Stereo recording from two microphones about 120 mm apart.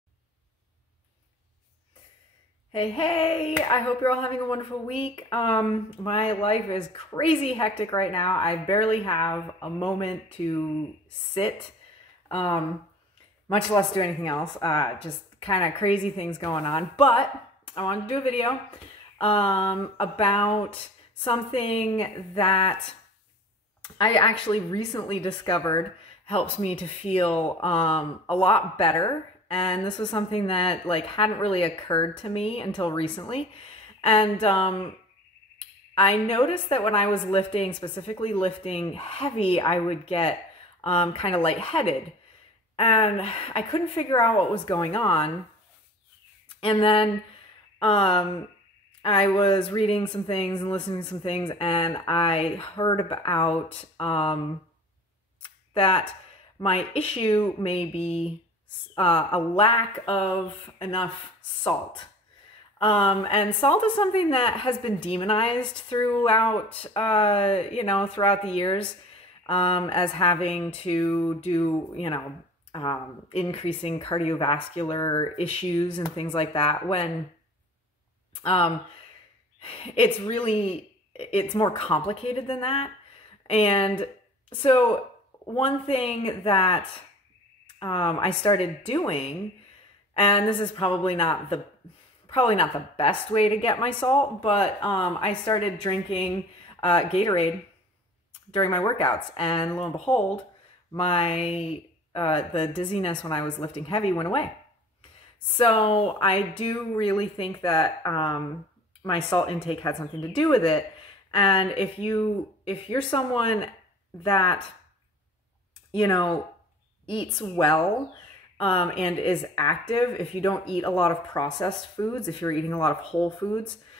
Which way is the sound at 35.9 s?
55° left (ahead or behind).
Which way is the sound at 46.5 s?
50° left (ahead or behind).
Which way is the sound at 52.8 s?
35° left (ahead or behind).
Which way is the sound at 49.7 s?
50° left (ahead or behind).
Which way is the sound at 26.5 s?
50° left (ahead or behind).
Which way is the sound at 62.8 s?
50° left (ahead or behind).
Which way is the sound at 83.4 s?
50° left (ahead or behind).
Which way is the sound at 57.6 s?
55° left (ahead or behind).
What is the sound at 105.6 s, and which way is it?
Speech, 50° left (ahead or behind).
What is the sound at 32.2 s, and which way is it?
Speech, 55° left (ahead or behind).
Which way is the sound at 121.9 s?
30° left (ahead or behind).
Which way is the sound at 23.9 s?
40° left (ahead or behind).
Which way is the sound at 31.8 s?
40° left (ahead or behind).